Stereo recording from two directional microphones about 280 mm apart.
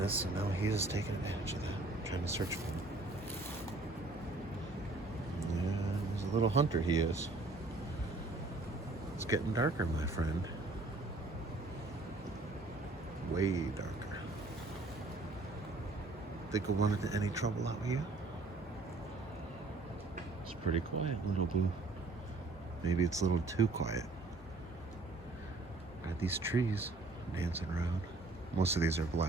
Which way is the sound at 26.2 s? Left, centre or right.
Centre.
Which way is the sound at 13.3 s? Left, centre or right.
Centre.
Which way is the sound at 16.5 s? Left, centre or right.
Centre.